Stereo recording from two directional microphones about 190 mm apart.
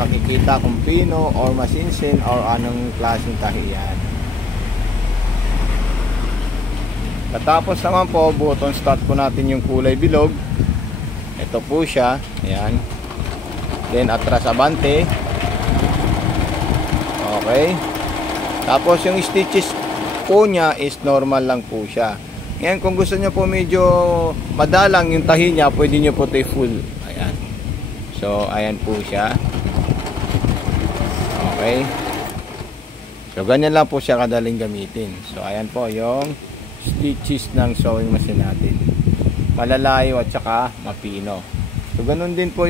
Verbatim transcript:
Makikita kung pino or masinsin or anong klaseng tahi yan. Katapos naman po, button start po natin yung kulay bilog. Ito po siya. Ayan. Then atras abante. Okay. Tapos yung stitches po niya is normal lang po siya. Ngayon kung gusto nyo po medyo madalang yung tahi niya, pwede nyo po ito full. Ayan. So ayan po siya. Okay. So ganyan lang po siya kadaling gamitin. So ayan po yung stitches ng sewing machine natin. Malalayo at saka mapino. So ganun din po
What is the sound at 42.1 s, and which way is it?
Speech, 15° right (ahead or behind).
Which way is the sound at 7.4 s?
5° right (ahead or behind).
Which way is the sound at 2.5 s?
20° right (ahead or behind).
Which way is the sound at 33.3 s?
Centre (ahead or behind).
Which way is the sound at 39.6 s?
10° right (ahead or behind).